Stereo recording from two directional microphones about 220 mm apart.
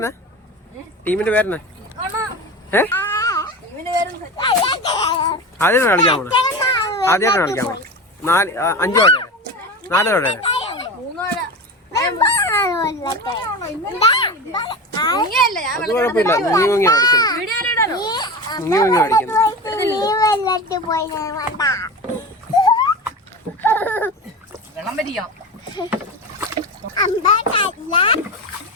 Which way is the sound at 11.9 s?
15° left (ahead or behind).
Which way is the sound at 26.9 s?
20° left (ahead or behind).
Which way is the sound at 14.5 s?
20° left (ahead or behind).